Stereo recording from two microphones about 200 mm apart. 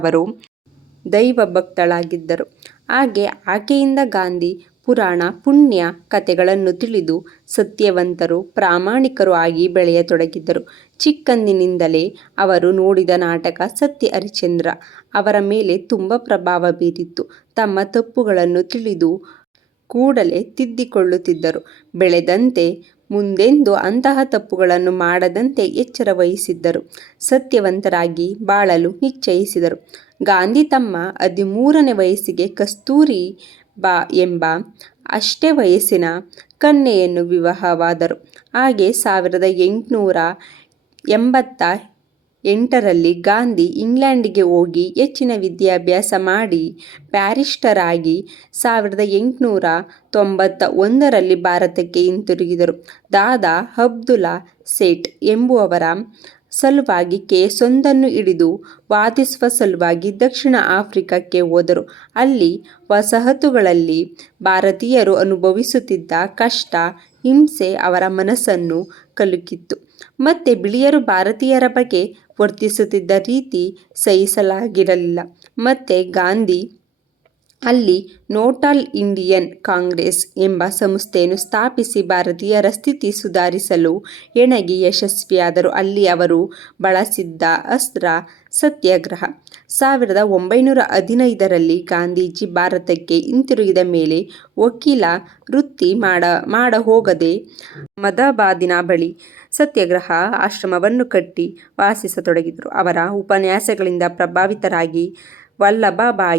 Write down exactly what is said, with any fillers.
ಅವರು ದೈವ ಭಕ್ತಳಾಗಿದ್ದರು. ಹಾಗೆ ಆಕೆಯಿಂದ ಗಾಂಧಿ ಪುರಾಣ ಪುಣ್ಯ ಕಥೆಗಳನ್ನು ತಿಳಿದು ಸತ್ಯವಂತರು ಪ್ರಾಮಾಣಿಕರು ಆಗಿ ಬೆಳೆಯತೊಡಗಿದ್ದರು. ಚಿಕ್ಕಂದಿನಿಂದಲೇ ಅವರು ನೋಡಿದ ನಾಟಕ ಸತ್ಯ ಹರಿಶ್ಚಂದ್ರ ಅವರ ಮೇಲೆ ತುಂಬ ಪ್ರಭಾವ ಬೀರಿತ್ತು. ತಮ್ಮ ತಪ್ಪುಗಳನ್ನು ತಿಳಿದು ಕೂಡಲೇ ತಿದ್ದಿಕೊಳ್ಳುತ್ತಿದ್ದರು. ಬೆಳೆದಂತೆ ಮುಂದೆಂದು ಅಂತಹ ತಪ್ಪುಗಳನ್ನು ಮಾಡದಂತೆ ಎಚ್ಚರ ವಹಿಸಿದ್ದರು. ಸತ್ಯವಂತರಾಗಿ ಬಾಳಲು ನಿಶ್ಚಯಿಸಿದರು. ಗಾಂಧಿ ತಮ್ಮ ಹದಿಮೂರನೇ ವಯಸ್ಸಿಗೆ ಕಸ್ತೂರಿ ಬಾ ಎಂಬ ಅಷ್ಟೇ ವಯಸ್ಸಿನ ಕನ್ಯೆಯನ್ನು ವಿವಾಹವಾದರು. ಹಾಗೆ ಸಾವಿರದ ಎಂಟುನೂರ ಎಂಬತ್ತ ಎಂಟರಲ್ಲಿ ಗಾಂಧಿ ಇಂಗ್ಲೆಂಡಿಗೆ ಹೋಗಿ ಹೆಚ್ಚಿನ ವಿದ್ಯಾಭ್ಯಾಸ ಮಾಡಿ ಬ್ಯಾರಿಸ್ಟರ್ ಆಗಿ ಸಾವಿರದ ಎಂಟುನೂರ ತೊಂಬತ್ತ ಒಂದರಲ್ಲಿ ಭಾರತಕ್ಕೆ ಹಿಂತಿರುಗಿದರು. ದಾದಾ ಅಬ್ದುಲ್ಲಾ ಸೇಠ್ ಎಂಬುವವರ ಸಲುವಾಗಿ ಕೇಸೊಂದನ್ನು ಹಿಡಿದು ವಾದಿಸುವ ಸಲುವಾಗಿ ದಕ್ಷಿಣ ಆಫ್ರಿಕಕ್ಕೆ ಹೋದರು. ಅಲ್ಲಿ ವಸಾಹತುಗಳಲ್ಲಿ ಭಾರತೀಯರು ಅನುಭವಿಸುತ್ತಿದ್ದ ಕಷ್ಟ ಹಿಂಸೆ ಅವರ ಮನಸ್ಸನ್ನು ಕಲಕಿತ್ತು. ಮತ್ತು ಬಿಳಿಯರು ಭಾರತೀಯರ ಬಗ್ಗೆ ವರ್ತಿಸುತ್ತಿದ್ದ ರೀತಿ ಸಹಿಸಲಾಗಿರಲಿಲ್ಲ. ಮತ್ತು ಗಾಂಧಿ ಅಲ್ಲಿ ನೋಟಾಲ್ ಇಂಡಿಯನ್ ಕಾಂಗ್ರೆಸ್ ಎಂಬ ಸಂಸ್ಥೆಯನ್ನು ಸ್ಥಾಪಿಸಿ ಭಾರತೀಯರ ಸ್ಥಿತಿ ಸುಧಾರಿಸಲು ಹೆಣಗಿ ಯಶಸ್ವಿಯಾದರು. ಅಲ್ಲಿ ಅವರು ಬಳಸಿದ್ದ ಅಸ್ತ್ರ ಸತ್ಯಾಗ್ರಹ. ಸಾವಿರದ ಒಂಬೈನೂರ ಹದಿನೈದರಲ್ಲಿ ಗಾಂಧೀಜಿ ಭಾರತಕ್ಕೆ ಹಿಂತಿರುಗಿದ ಮೇಲೆ ವಕೀಲ ವೃತ್ತಿ ಮಾಡ ಮಾಡ ಹೋಗದೆ ಅಹಮದಾಬಾದಿನ ಬಳಿ ಸತ್ಯಾಗ್ರಹ ಆಶ್ರಮವನ್ನು ಕಟ್ಟಿ ವಾಸಿಸತೊಡಗಿದರು. ಅವರ ಉಪನ್ಯಾಸಗಳಿಂದ ಪ್ರಭಾವಿತರಾಗಿ ವಲ್ಲಭಭಾಯಿ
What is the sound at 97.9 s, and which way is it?
Speech, 10° right (ahead or behind).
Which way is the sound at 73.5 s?
Centre (ahead or behind).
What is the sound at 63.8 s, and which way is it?
A woman's voice, 15° right (ahead or behind).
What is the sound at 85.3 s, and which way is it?
Speech, 15° right (ahead or behind).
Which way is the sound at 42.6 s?
15° right (ahead or behind).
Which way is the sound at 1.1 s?
15° right (ahead or behind).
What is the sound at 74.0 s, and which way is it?
A woman's voice, 15° right (ahead or behind).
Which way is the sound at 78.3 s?
15° right (ahead or behind).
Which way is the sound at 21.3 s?
15° right (ahead or behind).